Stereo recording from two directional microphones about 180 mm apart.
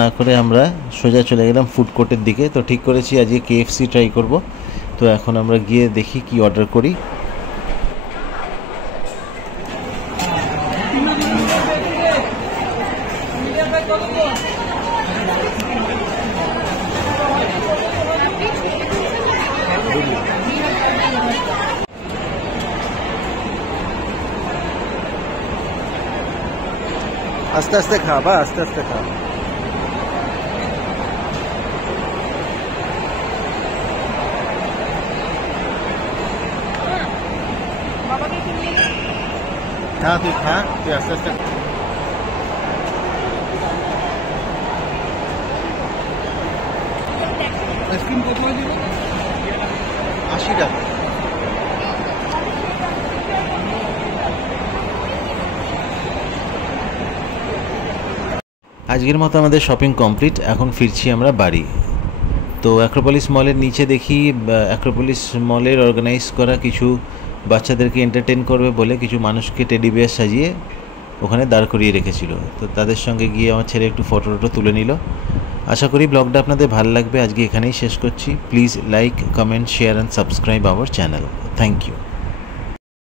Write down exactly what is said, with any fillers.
না করে আমরা সোজা চলে গেলাম ফুড কোর্টের দিকে। তো ঠিক করেছি আজকে কেএফসি ট্রাই করব। তো এখন আমরা গিয়ে দেখি কি অর্ডার করি। আস্তে আস্তে খা বা আস্তে আস্তে খা। খা তুই খা, তুই আস্তে আস্তে। আইসক্রিম কত আছে? আশি টাকা। আজকের মতো আমাদের শপিং কমপ্লিট। এখন ফিরছি আমরা বাড়ি। তো অ্যাক্রোপলিস মলের নিচে দেখি অ্যাক্রোপলিস মলের অর্গানাইজ করা কিছু বাচ্চাদেরকে এন্টারটেন করবে বলে কিছু মানুষকে টেডি বিয়ার সাজিয়ে ওখানে দাঁড় করিয়ে রেখেছিল। তো তাদের সঙ্গে গিয়ে আমার ছেলে একটু ফটো টটো তুলে নিল। আশা করি ব্লগটা আপনাদের ভালো লাগবে। আজকে এখানেই শেষ করছি। Please like, comment, share and subscribe our channel. Thank you.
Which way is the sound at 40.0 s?
5° right (ahead or behind).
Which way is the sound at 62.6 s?
45° left (ahead or behind).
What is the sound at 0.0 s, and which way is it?
Speech, 50° left (ahead or behind).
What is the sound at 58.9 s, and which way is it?
Speech, 55° left (ahead or behind).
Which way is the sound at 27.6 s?
20° right (ahead or behind).